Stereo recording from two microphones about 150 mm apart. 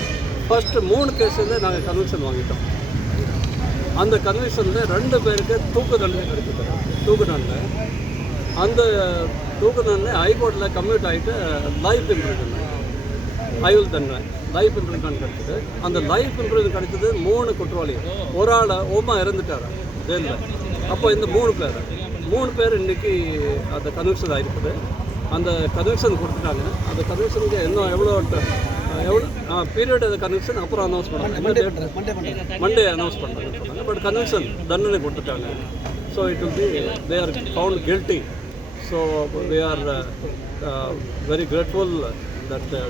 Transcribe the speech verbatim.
First மூணு கேஸில் நாங்கள் கன்விக்ஷன் வாங்கிட்டோம். அந்த கன்விக்ஷனில் ரெண்டு பேருக்கு தூக்கு தண்டனை கிடைச்சிது. தூக்கு தண்டனை அந்த தூக்கு தண்டனை ஹைகோர்ட்டில் கம்யூட் ஆகிட்டு லைஃப் இம்ப்ரிசன்மெண்ட், ஆயுள் தண்டனை லைஃப் இம்ப்ரிசன்மெண்ட் கிடைச்சிது. அந்த லைஃப் இம்ப்ரிசன்மெண்ட் கிடைச்சது மூணு குற்றவாளி. ஒரு ஆளை ஓமா இறந்துட்டார் ஜெயிலில். அப்போ இந்த மூணு பேர் மூணு பேர் இன்றைக்கி அந்த கன்விக்ஷன் ஆகிருக்குது. அந்த கன்விக்ஷன் கொடுத்துட்டாங்க. அந்த கன்விக்ஷனுக்கு இன்னும் எவ்வளோ எவ்வளோ பீரியட் அந்த கன்விக்ஷன் அப்புறம் அனௌன்ஸ் பண்ணாங்க. மண்டே அனௌன்ஸ் பண்ணுறாங்கன்னு சொன்னாங்க. பட் கன்விக்ஷன் தண்டனை கொடுத்துட்டாங்க. So it will be they are found guilty. So we are very grateful that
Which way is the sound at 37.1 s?
30° left (ahead or behind).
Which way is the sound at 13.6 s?
30° left (ahead or behind).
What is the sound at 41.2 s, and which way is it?
Speech, 30° left (ahead or behind).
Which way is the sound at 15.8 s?
30° left (ahead or behind).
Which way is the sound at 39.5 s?
30° left (ahead or behind).